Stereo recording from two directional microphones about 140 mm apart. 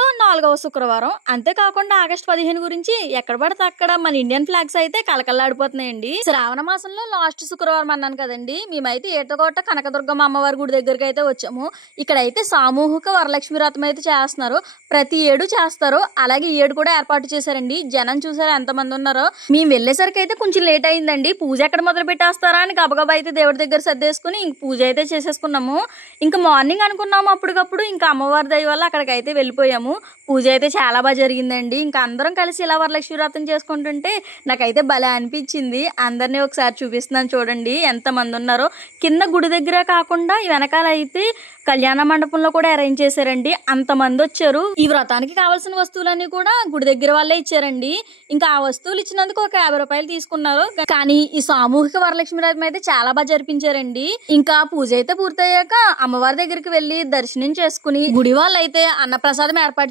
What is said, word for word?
నాలుగవ శుక్రవారం. అంతేకాకుండా ఆగస్టు పదిహేను గురించి ఎక్కడ పడితే అక్కడ మన ఇండియన్ ఫ్లాగ్స్ అయితే కలకల్లాడిపోతున్నాయండి. శ్రావణ మాసంలో లాస్ట్ శుక్రవారం అన్నాను కదండి, మేమైతే ఏటకోట కనకదుర్గమ్మ అమ్మవారి గుడి దగ్గరికి అయితే వచ్చాము. ఇక్కడైతే సామూహిక వరలక్ష్మి వ్రతం అయితే చేస్తున్నారు. ప్రతి ఏడు చేస్తారు. అలాగే ఏడు కూడా ఏర్పాటు చేశారండి. జనం చూసారా ఎంతమంది ఉన్నారో. మేము వెళ్ళేసరికి అయితే కొంచెం లేట్ అయిందండి. పూజ ఎక్కడ మొదలు పెట్టేస్తారా అని గబగబా అయితే దేవుడి దగ్గర సర్దేసుకుని ఇంక పూజ అయితే చేసేసుకున్నాము. ఇంకా మార్నింగ్ అనుకున్నాము అప్పటికప్పుడు, ఇంకా అమ్మవారి దయ వల్ల అక్కడికి అయితే వెళ్ళిపోయాము. పూజ అయితే చాలా బాగా జరిగిందండి. ఇంకా అందరం కలిసి ఇలా వరలక్ష్మి వ్రతం చేసుకుంటుంటే నాకైతే భలే అనిపించింది. అందరినీ ఒకసారి చూపిస్తున్నాను చూడండి ఎంతమంది ఉన్నారో. కింద గుడి దగ్గర కాకుండా వెనకాల అయితే కళ్యాణ మండపంలో కూడా అరేంజ్ చేశారండి. అంతమంది వచ్చారు. ఈ వ్రతానికి కావాల్సిన వస్తువులన్నీ కూడా గుడి దగ్గర వాళ్ళే ఇచ్చారండి. ఇంకా ఆ వస్తువులు ఇచ్చినందుకు ఒక యాభై రూపాయలు తీసుకున్నారు. కానీ ఈ సామూహిక వరలక్ష్మి వ్రతం అయితే చాలా బాగా జరిపించారండి. ఇంకా పూజ అయితే పూర్తయ్యాక అమ్మవారి దగ్గరికి వెళ్లి దర్శనం చేసుకుని గుడి వాళ్ళు అయితే అన్నప్రసాదం ఏర్పాటు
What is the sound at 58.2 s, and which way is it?
A woman's voice, 40° right (ahead or behind).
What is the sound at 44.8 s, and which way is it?
A woman's voice, 50° right (ahead or behind).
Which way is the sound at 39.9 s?
10° right (ahead or behind).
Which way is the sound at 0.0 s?
50° right (ahead or behind).